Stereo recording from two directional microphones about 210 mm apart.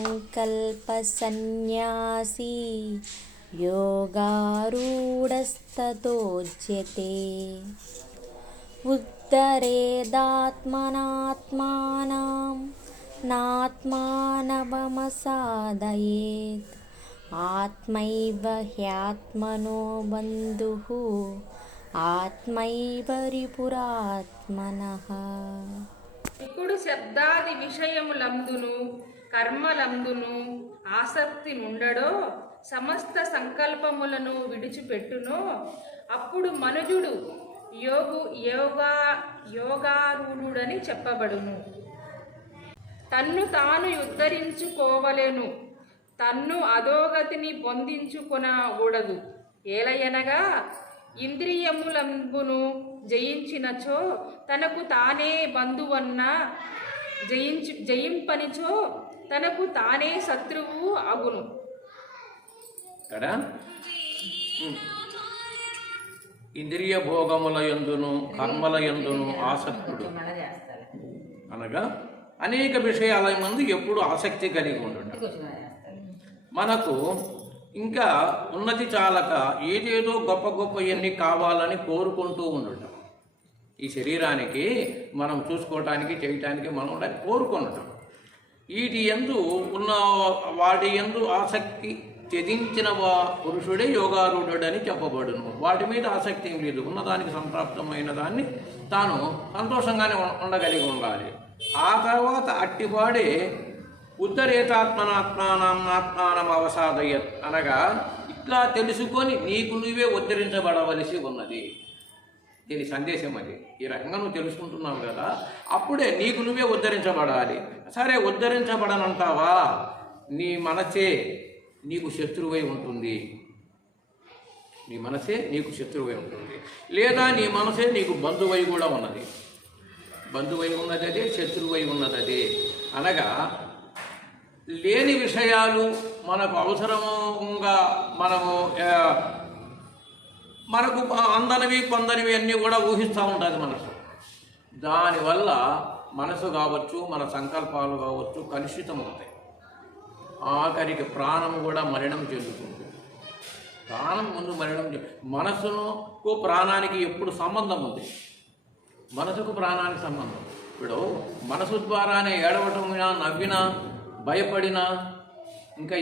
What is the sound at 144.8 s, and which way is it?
A man's voice, centre (ahead or behind).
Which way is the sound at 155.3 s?
Centre (ahead or behind).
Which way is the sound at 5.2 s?
20° right (ahead or behind).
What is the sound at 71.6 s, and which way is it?
A man's voice, centre (ahead or behind).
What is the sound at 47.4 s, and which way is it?
Speech, 55° left (ahead or behind).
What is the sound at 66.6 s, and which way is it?
A man's voice, centre (ahead or behind).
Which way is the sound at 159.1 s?
5° right (ahead or behind).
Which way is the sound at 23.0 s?
10° right (ahead or behind).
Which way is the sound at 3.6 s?
10° right (ahead or behind).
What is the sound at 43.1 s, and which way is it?
A woman's voice, 55° left (ahead or behind).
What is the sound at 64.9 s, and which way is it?
Music, 25° right (ahead or behind).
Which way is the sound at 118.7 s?
Centre (ahead or behind).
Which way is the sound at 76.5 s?
Centre (ahead or behind).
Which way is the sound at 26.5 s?
55° left (ahead or behind).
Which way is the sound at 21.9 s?
5° right (ahead or behind).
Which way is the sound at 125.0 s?
Centre (ahead or behind).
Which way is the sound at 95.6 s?
Centre (ahead or behind).